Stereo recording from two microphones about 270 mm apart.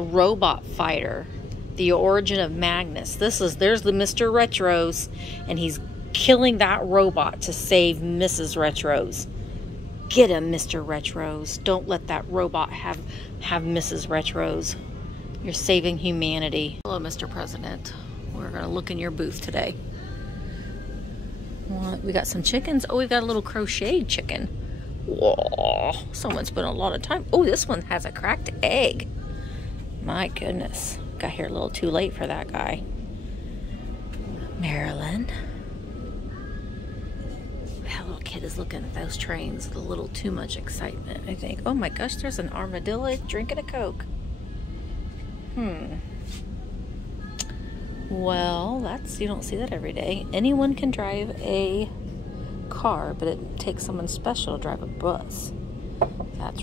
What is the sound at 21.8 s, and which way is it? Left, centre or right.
Speech, centre.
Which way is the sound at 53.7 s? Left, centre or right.
Centre.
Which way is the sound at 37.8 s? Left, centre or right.
Centre.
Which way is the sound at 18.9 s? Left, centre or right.
Centre.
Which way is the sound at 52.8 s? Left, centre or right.
Centre.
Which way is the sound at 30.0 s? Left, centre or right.
Centre.